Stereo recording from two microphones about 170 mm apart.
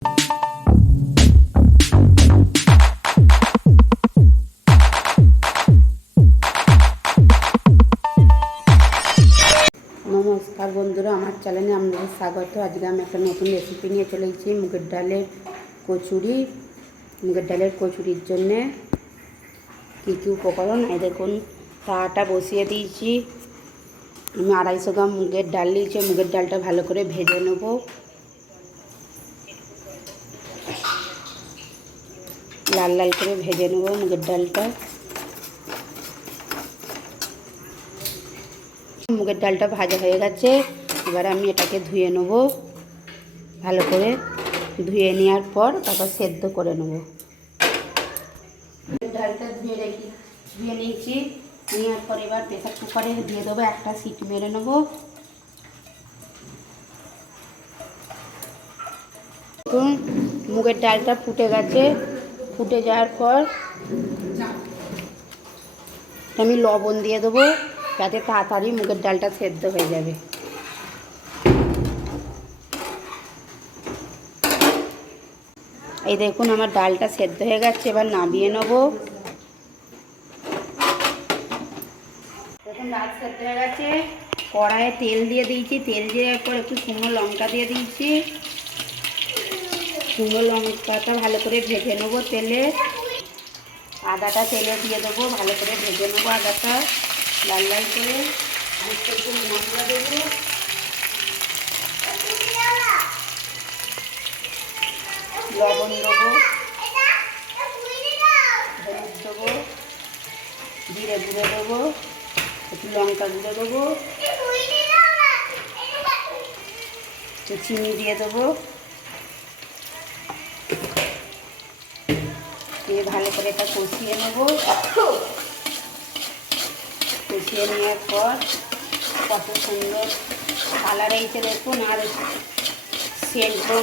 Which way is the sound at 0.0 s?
Centre (ahead or behind).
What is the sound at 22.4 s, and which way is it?
A woman's voice, 5° left (ahead or behind).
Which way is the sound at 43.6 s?
10° right (ahead or behind).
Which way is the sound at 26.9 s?
5° right (ahead or behind).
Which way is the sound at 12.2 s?
15° left (ahead or behind).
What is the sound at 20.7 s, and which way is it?
Speech, 5° left (ahead or behind).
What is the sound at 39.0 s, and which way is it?
A woman's voice, centre (ahead or behind).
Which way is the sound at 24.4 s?
5° left (ahead or behind).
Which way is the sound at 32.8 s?
Centre (ahead or behind).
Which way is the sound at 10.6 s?
15° left (ahead or behind).